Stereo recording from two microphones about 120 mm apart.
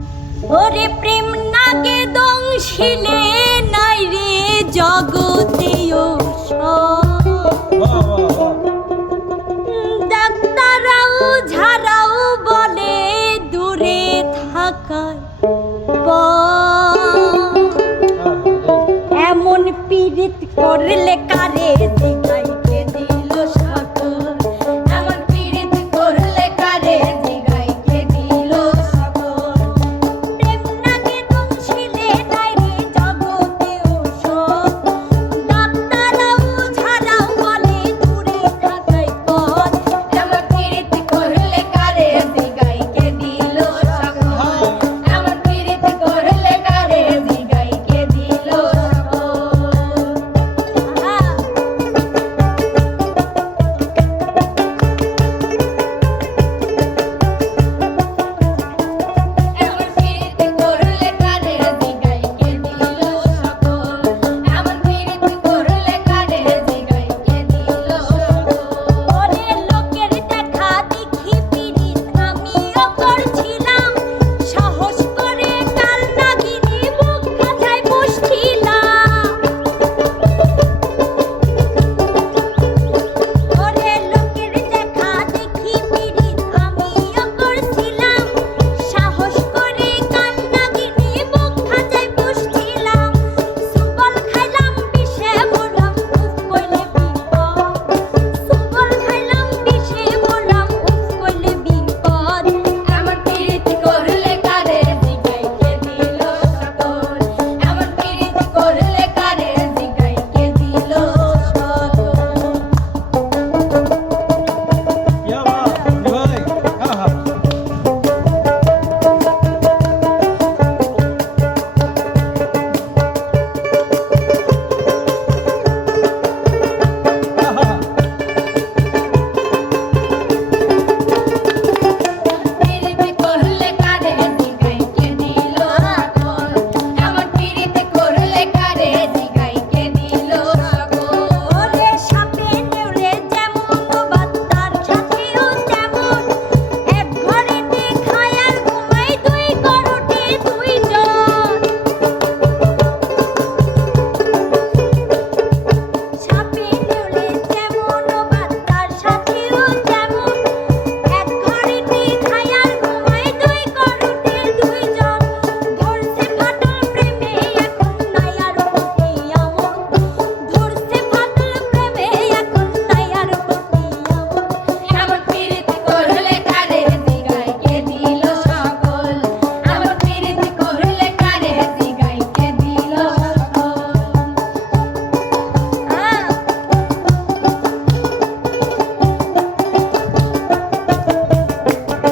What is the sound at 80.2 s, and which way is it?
Music, 45° left (ahead or behind).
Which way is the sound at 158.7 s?
10° right (ahead or behind).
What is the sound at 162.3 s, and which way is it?
Music, 10° right (ahead or behind).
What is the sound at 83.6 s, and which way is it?
Music, centre (ahead or behind).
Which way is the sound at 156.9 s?
20° left (ahead or behind).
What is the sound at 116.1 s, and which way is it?
Music, centre (ahead or behind).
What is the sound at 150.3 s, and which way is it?
Child singing, 5° right (ahead or behind).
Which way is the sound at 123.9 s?
25° right (ahead or behind).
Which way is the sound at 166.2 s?
10° right (ahead or behind).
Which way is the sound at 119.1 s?
20° right (ahead or behind).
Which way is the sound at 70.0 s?
5° right (ahead or behind).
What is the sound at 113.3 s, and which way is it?
Music, 25° left (ahead or behind).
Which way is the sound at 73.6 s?
Centre (ahead or behind).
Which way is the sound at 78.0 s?
5° right (ahead or behind).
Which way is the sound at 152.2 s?
40° left (ahead or behind).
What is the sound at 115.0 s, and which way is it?
Music, 10° left (ahead or behind).